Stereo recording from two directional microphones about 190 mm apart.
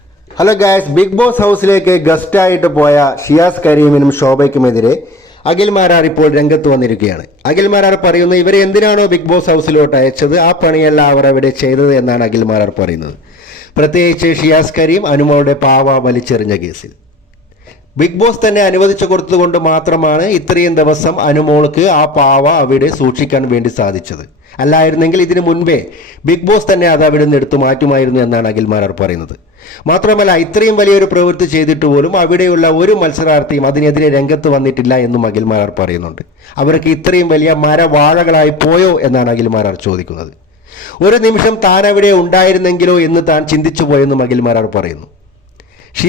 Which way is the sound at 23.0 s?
45° left (ahead or behind).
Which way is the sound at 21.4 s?
30° left (ahead or behind).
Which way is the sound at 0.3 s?
15° left (ahead or behind).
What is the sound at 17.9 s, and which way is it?
A man's voice, 40° left (ahead or behind).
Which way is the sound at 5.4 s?
30° left (ahead or behind).